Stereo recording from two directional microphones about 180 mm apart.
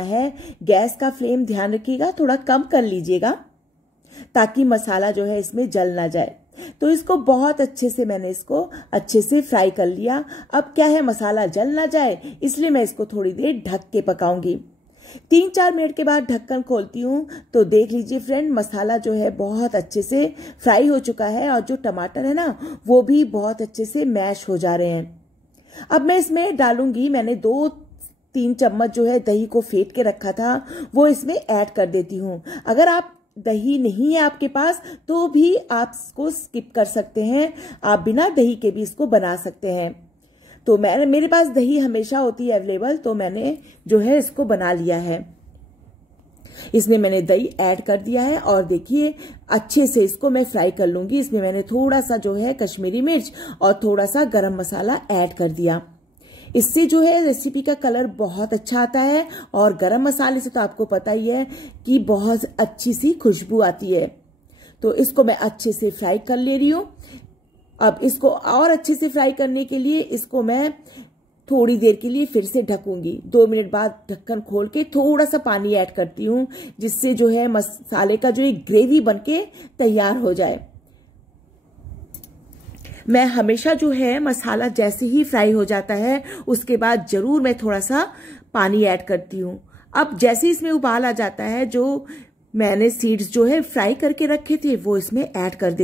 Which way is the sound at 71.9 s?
20° left (ahead or behind).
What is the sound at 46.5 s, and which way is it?
A woman's voice, 20° left (ahead or behind).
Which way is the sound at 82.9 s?
15° left (ahead or behind).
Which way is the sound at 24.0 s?
20° left (ahead or behind).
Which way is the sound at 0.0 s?
25° left (ahead or behind).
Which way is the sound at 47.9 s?
25° left (ahead or behind).